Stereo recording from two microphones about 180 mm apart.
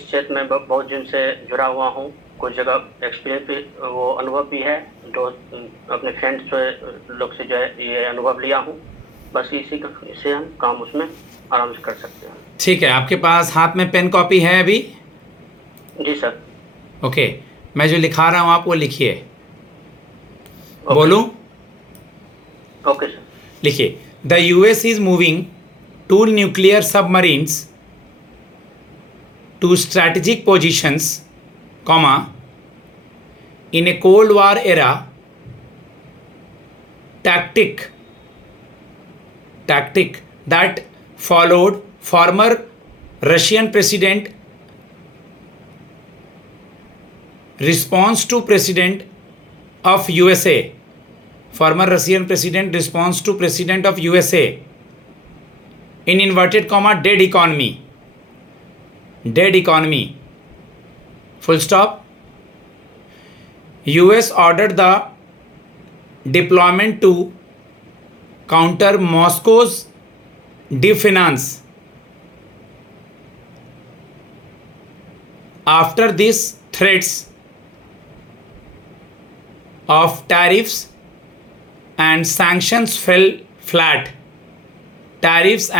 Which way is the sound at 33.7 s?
Centre (ahead or behind).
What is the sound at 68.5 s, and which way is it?
Speech, centre (ahead or behind).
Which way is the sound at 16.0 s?
25° right (ahead or behind).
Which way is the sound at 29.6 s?
Centre (ahead or behind).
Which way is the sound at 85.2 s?
Centre (ahead or behind).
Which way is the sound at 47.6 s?
Centre (ahead or behind).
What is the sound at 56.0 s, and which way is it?
Speech, centre (ahead or behind).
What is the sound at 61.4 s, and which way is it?
Speech, centre (ahead or behind).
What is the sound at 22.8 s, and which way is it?
Speech, 20° right (ahead or behind).